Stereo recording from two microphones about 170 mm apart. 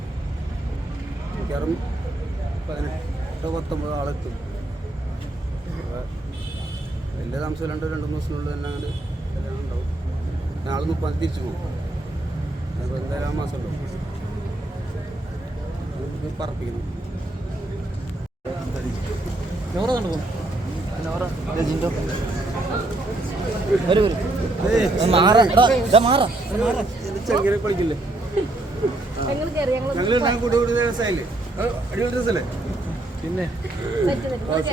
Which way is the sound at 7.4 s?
20° right (ahead or behind).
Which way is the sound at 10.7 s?
25° right (ahead or behind).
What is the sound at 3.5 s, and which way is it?
Speech, 20° right (ahead or behind).